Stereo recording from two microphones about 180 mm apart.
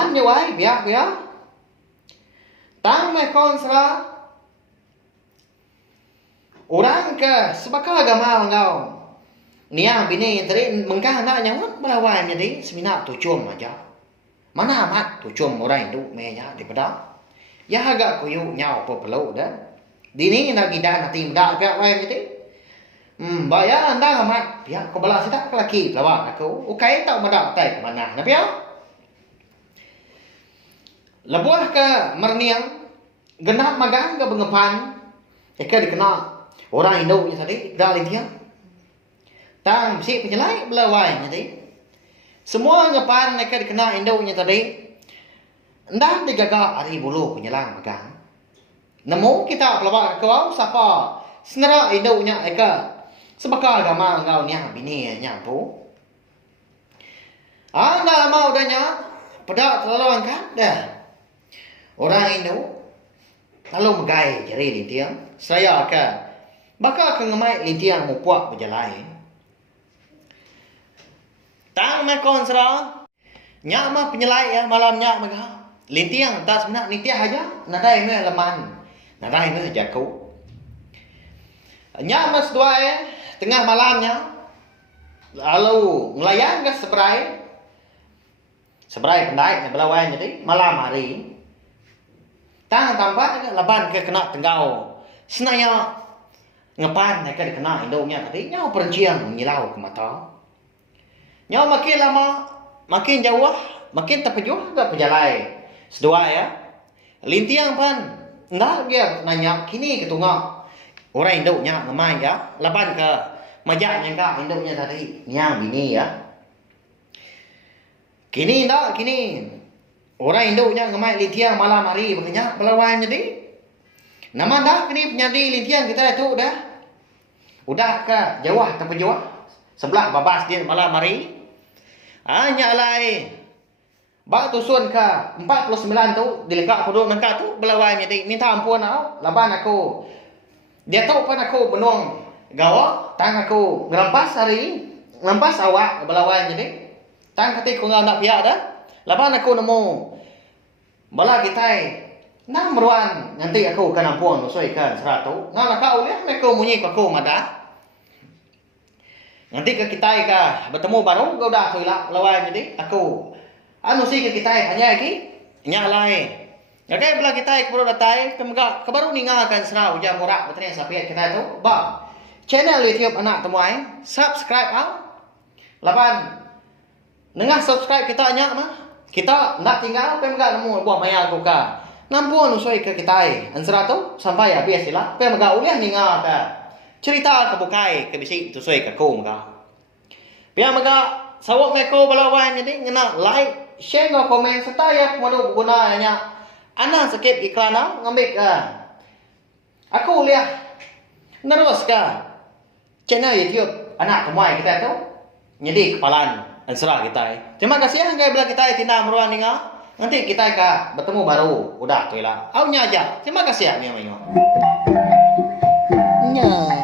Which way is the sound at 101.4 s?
35° right (ahead or behind).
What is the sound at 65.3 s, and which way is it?
Speech, 45° right (ahead or behind).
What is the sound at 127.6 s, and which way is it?
Speech, 35° right (ahead or behind).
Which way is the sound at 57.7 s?
40° right (ahead or behind).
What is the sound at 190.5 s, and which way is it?
A man's voice, 25° right (ahead or behind).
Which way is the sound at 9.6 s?
30° right (ahead or behind).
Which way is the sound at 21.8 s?
30° right (ahead or behind).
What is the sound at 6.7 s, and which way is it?
A woman's voice, 35° right (ahead or behind).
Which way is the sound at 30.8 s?
35° right (ahead or behind).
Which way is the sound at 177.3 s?
30° right (ahead or behind).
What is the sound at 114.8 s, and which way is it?
Speech, 25° right (ahead or behind).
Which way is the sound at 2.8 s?
35° right (ahead or behind).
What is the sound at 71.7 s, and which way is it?
Speech, 45° right (ahead or behind).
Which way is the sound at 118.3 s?
40° right (ahead or behind).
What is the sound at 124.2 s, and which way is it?
A man's voice, 40° right (ahead or behind).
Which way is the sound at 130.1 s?
30° right (ahead or behind).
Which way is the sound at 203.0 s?
30° right (ahead or behind).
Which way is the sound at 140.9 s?
35° right (ahead or behind).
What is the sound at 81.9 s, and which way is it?
Speech, 35° right (ahead or behind).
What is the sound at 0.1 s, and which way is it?
A woman's voice, 30° right (ahead or behind).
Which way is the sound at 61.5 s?
45° right (ahead or behind).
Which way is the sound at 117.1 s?
30° right (ahead or behind).